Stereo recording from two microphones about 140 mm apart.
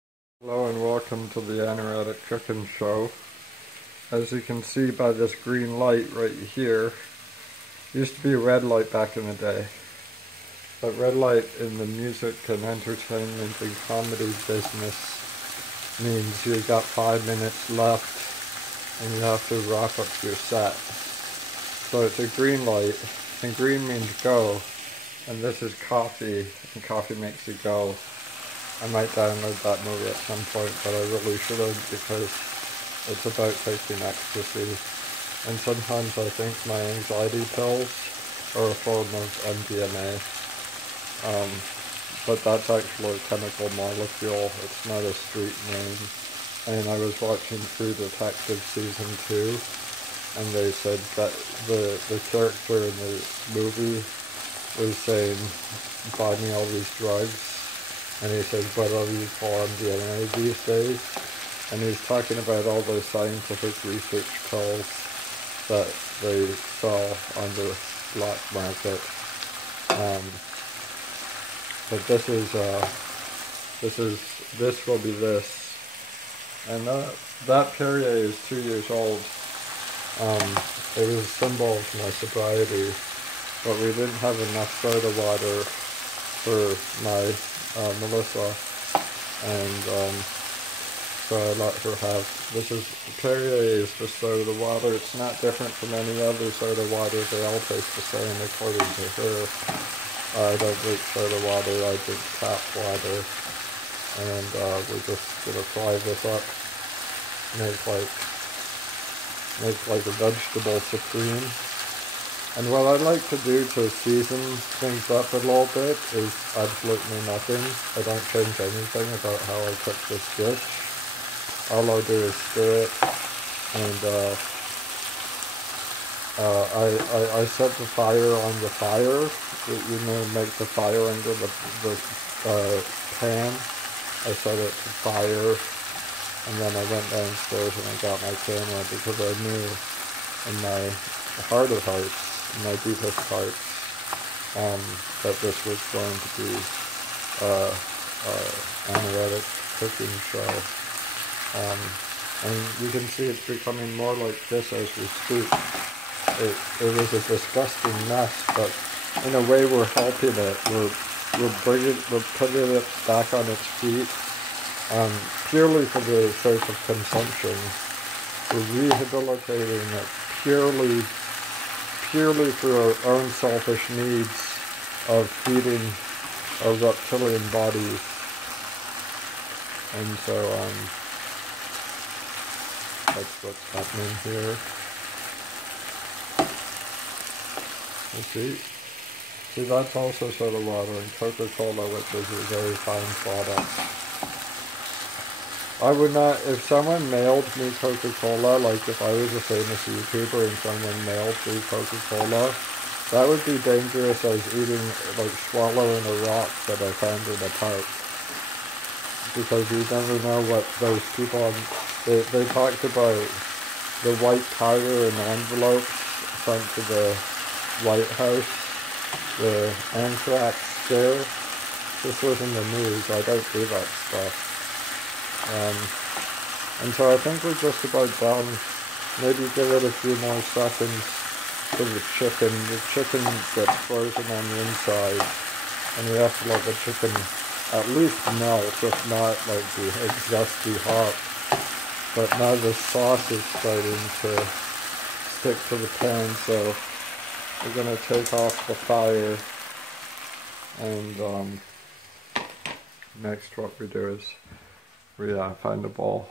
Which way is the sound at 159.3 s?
5° right (ahead or behind).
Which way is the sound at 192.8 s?
10° right (ahead or behind).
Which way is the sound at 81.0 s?
25° right (ahead or behind).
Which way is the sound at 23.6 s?
20° right (ahead or behind).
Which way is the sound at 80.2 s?
15° right (ahead or behind).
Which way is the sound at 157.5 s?
Centre (ahead or behind).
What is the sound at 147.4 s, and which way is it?
Frying, 10° right (ahead or behind).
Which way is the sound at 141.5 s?
10° right (ahead or behind).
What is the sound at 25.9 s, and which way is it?
Speech, 15° right (ahead or behind).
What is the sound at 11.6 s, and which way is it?
Speech, 10° right (ahead or behind).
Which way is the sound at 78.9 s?
40° right (ahead or behind).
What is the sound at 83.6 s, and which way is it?
Speech, 10° right (ahead or behind).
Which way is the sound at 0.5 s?
15° right (ahead or behind).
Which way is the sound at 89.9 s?
10° right (ahead or behind).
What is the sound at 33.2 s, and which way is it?
Speech, 20° right (ahead or behind).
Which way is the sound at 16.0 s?
20° right (ahead or behind).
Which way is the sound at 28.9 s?
5° right (ahead or behind).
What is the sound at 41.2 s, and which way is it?
Speech, 15° right (ahead or behind).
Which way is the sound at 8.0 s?
15° right (ahead or behind).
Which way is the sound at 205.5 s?
10° right (ahead or behind).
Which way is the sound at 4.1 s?
15° right (ahead or behind).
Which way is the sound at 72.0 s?
10° right (ahead or behind).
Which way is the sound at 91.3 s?
15° right (ahead or behind).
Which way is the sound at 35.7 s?
15° right (ahead or behind).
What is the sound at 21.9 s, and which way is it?
Speech, 20° right (ahead or behind).